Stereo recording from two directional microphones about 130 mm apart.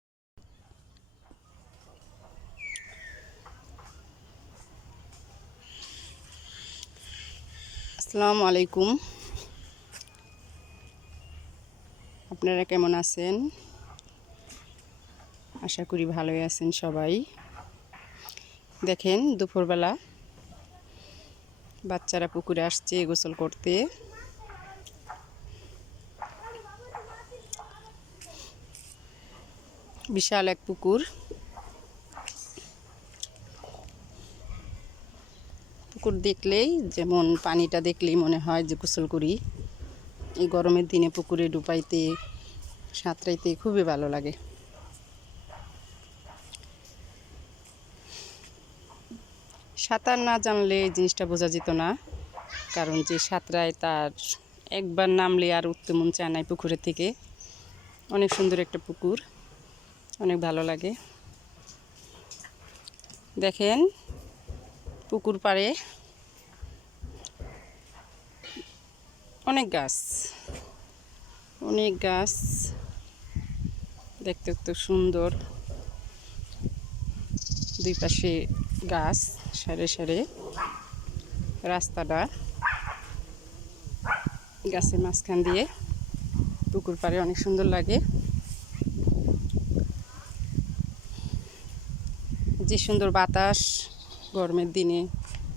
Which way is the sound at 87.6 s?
10° right (ahead or behind).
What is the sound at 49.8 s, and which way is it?
Speech, 5° right (ahead or behind).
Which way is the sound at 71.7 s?
15° left (ahead or behind).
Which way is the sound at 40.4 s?
10° left (ahead or behind).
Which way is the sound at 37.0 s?
15° right (ahead or behind).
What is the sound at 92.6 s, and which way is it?
Speech, 5° right (ahead or behind).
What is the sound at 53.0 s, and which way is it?
Speech, 10° right (ahead or behind).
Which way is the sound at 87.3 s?
25° right (ahead or behind).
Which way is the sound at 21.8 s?
5° left (ahead or behind).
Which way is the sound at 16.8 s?
20° left (ahead or behind).